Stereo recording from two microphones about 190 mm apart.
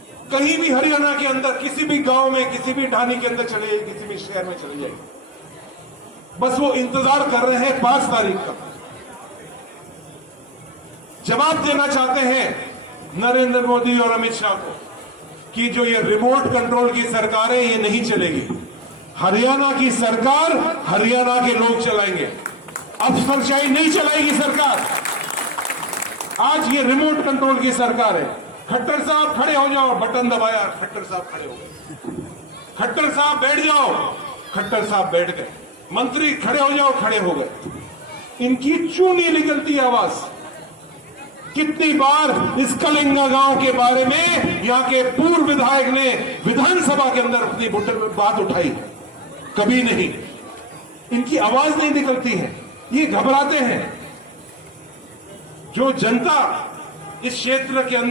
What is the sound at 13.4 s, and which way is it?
A man's voice, 25° left (ahead or behind).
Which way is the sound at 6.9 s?
25° left (ahead or behind).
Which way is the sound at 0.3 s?
25° left (ahead or behind).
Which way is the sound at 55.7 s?
30° left (ahead or behind).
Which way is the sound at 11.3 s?
25° left (ahead or behind).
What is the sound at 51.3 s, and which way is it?
A man's voice, 30° left (ahead or behind).